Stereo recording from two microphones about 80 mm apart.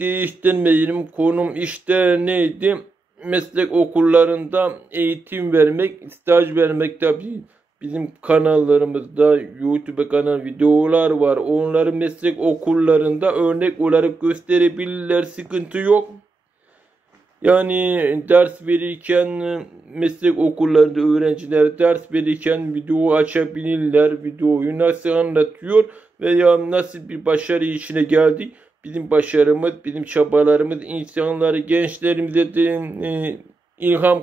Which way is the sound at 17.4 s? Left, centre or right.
Centre.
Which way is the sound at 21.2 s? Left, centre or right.
Centre.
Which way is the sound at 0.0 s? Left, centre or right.
Right.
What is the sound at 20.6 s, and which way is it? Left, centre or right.
Speech, centre.